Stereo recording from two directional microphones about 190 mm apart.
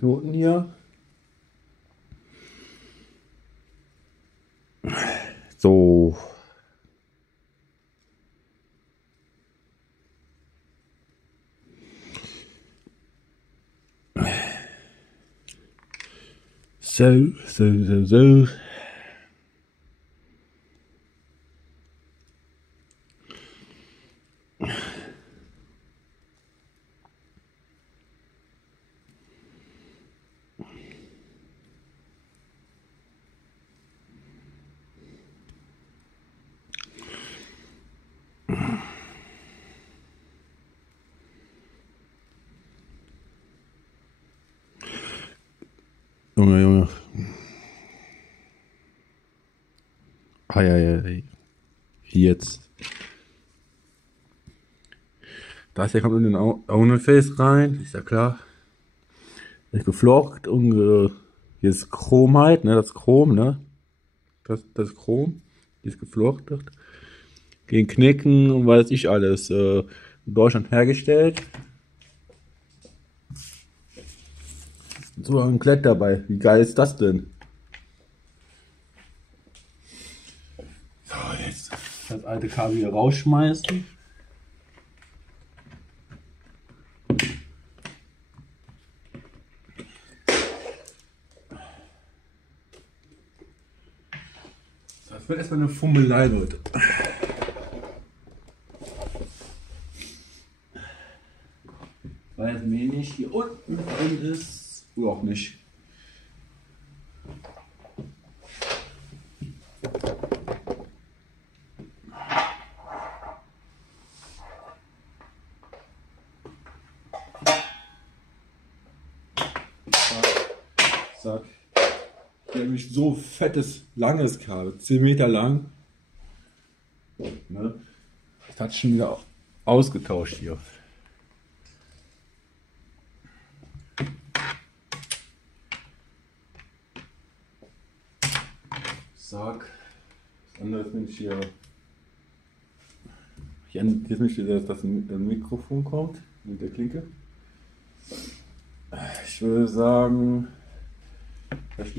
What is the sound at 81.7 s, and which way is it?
Speech, 5° left (ahead or behind).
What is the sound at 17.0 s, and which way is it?
Speech, 10° left (ahead or behind).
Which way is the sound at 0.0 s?
20° left (ahead or behind).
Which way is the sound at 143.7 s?
10° right (ahead or behind).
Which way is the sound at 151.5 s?
15° left (ahead or behind).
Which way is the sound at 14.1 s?
10° left (ahead or behind).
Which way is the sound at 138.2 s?
15° left (ahead or behind).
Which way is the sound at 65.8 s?
Centre (ahead or behind).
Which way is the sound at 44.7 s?
10° left (ahead or behind).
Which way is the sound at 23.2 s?
5° left (ahead or behind).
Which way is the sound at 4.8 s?
15° left (ahead or behind).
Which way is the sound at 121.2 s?
30° right (ahead or behind).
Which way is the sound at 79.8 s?
40° right (ahead or behind).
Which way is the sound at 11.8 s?
15° left (ahead or behind).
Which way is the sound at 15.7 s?
5° left (ahead or behind).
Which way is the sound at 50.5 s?
40° left (ahead or behind).